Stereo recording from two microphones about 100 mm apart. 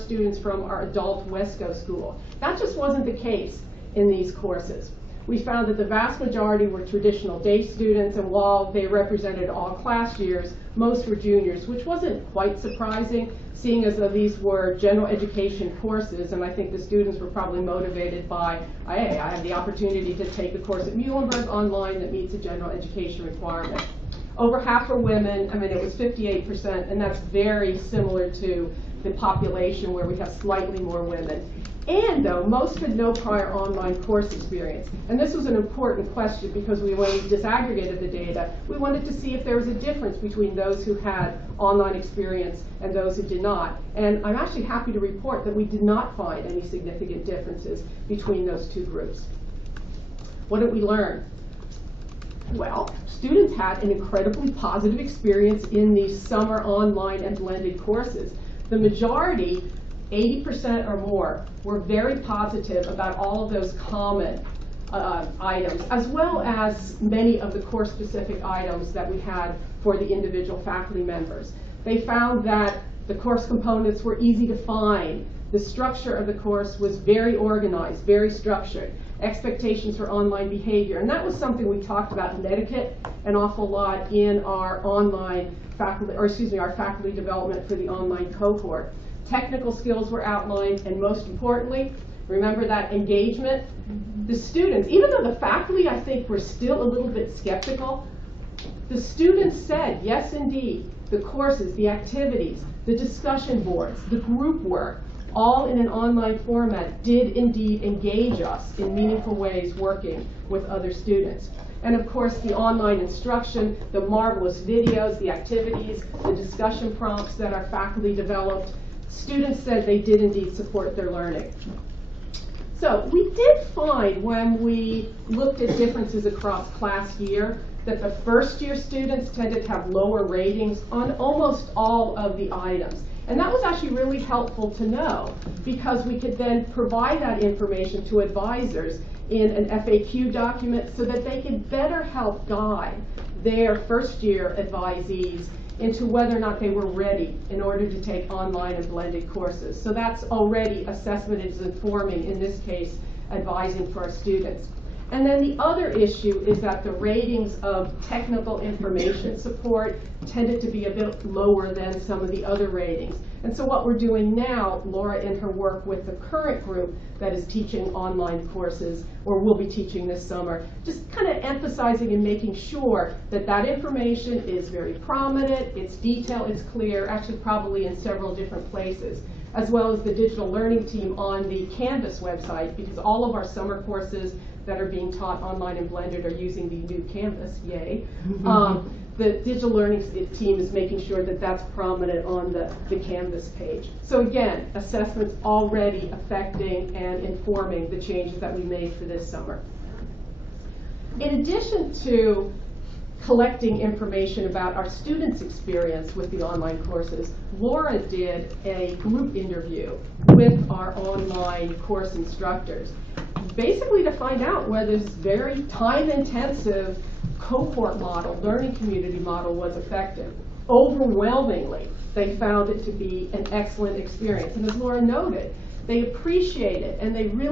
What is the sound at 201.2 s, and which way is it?
A woman's voice, 15° left (ahead or behind).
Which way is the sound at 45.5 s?
10° left (ahead or behind).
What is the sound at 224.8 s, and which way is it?
A woman's voice, 15° left (ahead or behind).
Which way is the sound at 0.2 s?
15° left (ahead or behind).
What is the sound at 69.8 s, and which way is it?
A woman's voice, 20° left (ahead or behind).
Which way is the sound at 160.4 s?
15° left (ahead or behind).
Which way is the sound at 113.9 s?
15° left (ahead or behind).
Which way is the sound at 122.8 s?
20° left (ahead or behind).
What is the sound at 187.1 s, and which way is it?
A woman's voice, 15° left (ahead or behind).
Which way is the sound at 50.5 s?
15° left (ahead or behind).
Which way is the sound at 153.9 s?
5° left (ahead or behind).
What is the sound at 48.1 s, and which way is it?
A woman's voice, 15° left (ahead or behind).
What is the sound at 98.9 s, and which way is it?
A woman's voice, 15° left (ahead or behind).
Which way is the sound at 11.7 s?
15° left (ahead or behind).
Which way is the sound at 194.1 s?
15° left (ahead or behind).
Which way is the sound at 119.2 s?
15° left (ahead or behind).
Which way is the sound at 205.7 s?
10° left (ahead or behind).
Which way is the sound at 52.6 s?
15° left (ahead or behind).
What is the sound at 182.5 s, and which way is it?
A woman's voice, 15° left (ahead or behind).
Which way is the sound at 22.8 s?
15° left (ahead or behind).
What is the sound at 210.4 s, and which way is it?
A woman's voice, 10° left (ahead or behind).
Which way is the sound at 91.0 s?
20° left (ahead or behind).